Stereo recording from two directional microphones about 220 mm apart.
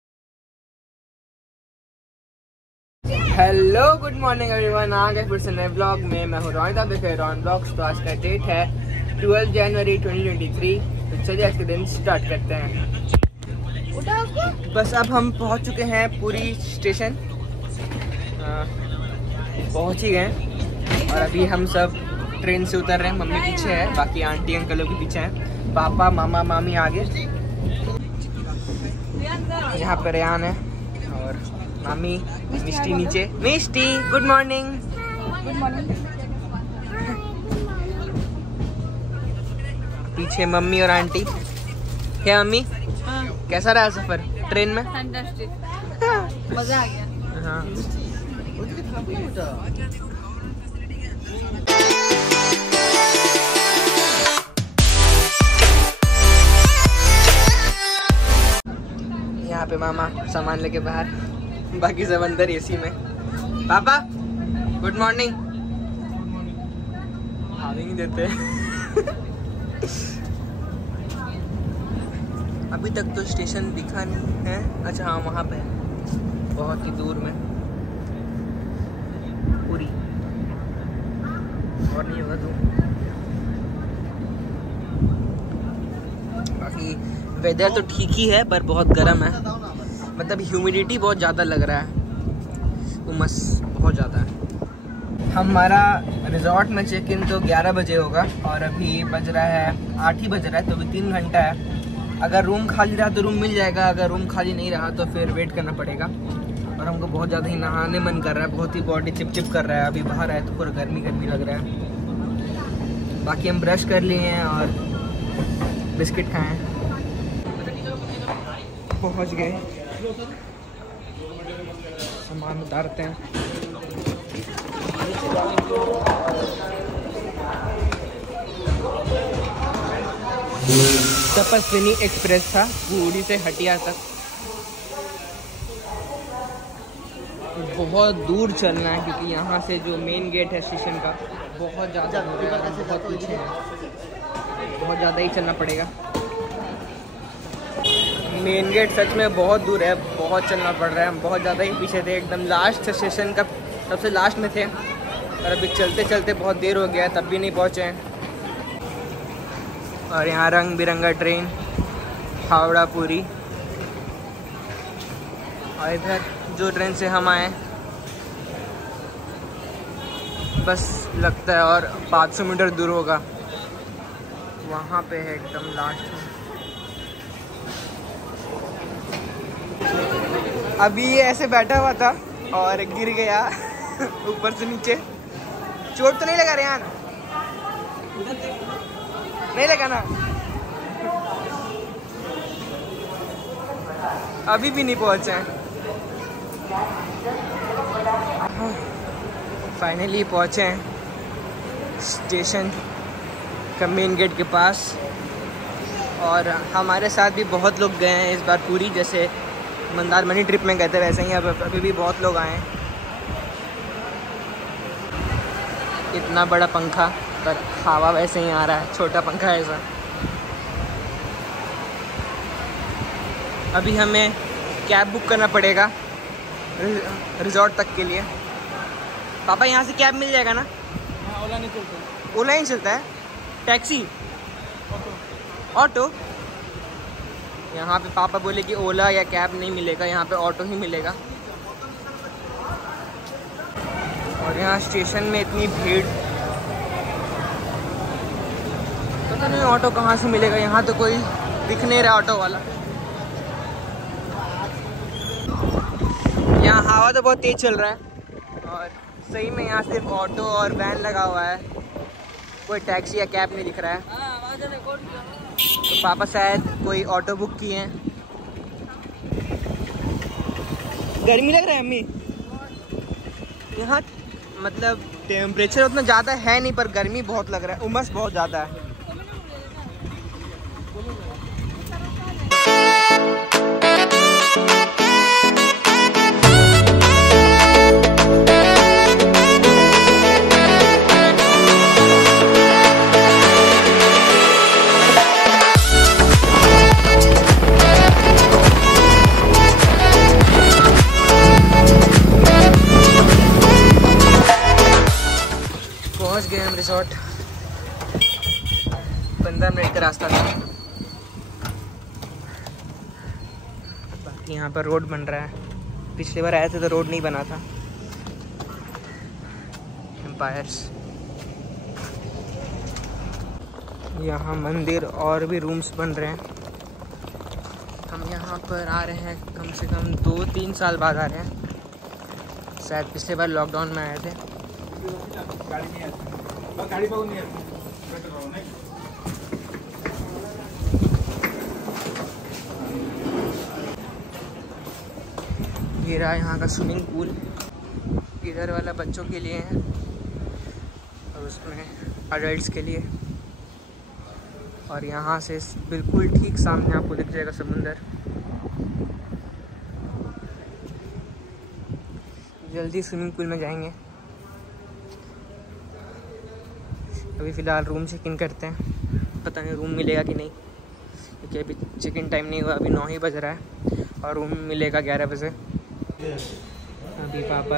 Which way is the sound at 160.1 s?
10° right (ahead or behind).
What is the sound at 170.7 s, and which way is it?
Speech, 10° right (ahead or behind).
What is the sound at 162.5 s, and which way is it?
Speech, 15° right (ahead or behind).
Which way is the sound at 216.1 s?
20° right (ahead or behind).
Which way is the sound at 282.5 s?
Centre (ahead or behind).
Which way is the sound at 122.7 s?
5° left (ahead or behind).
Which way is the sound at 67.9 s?
5° left (ahead or behind).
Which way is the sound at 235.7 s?
25° right (ahead or behind).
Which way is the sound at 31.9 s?
10° right (ahead or behind).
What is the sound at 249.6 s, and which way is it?
Speech, 10° right (ahead or behind).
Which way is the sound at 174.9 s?
5° right (ahead or behind).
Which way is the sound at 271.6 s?
40° right (ahead or behind).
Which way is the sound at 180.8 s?
15° right (ahead or behind).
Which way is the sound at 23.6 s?
Centre (ahead or behind).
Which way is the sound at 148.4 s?
5° right (ahead or behind).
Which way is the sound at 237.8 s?
15° right (ahead or behind).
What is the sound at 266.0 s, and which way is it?
Speech, 10° right (ahead or behind).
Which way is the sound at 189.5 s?
10° right (ahead or behind).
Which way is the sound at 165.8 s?
5° right (ahead or behind).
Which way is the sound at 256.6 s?
30° right (ahead or behind).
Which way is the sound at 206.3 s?
20° right (ahead or behind).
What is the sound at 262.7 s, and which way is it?
Speech, 15° right (ahead or behind).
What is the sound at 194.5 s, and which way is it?
Speech, 10° right (ahead or behind).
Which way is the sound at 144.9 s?
10° left (ahead or behind).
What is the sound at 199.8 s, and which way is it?
Speech, 15° right (ahead or behind).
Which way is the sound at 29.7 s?
10° right (ahead or behind).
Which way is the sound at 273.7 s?
30° right (ahead or behind).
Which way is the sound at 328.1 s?
10° right (ahead or behind).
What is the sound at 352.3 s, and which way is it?
Speech, 10° right (ahead or behind).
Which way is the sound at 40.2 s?
5° right (ahead or behind).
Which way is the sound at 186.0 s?
15° right (ahead or behind).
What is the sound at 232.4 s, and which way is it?
Speech, 15° right (ahead or behind).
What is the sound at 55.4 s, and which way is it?
Music, centre (ahead or behind).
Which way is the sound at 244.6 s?
10° right (ahead or behind).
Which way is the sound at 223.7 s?
25° right (ahead or behind).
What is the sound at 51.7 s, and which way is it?
Music, centre (ahead or behind).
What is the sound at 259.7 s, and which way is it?
Speech, 15° right (ahead or behind).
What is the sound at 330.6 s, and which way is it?
Speech, 20° right (ahead or behind).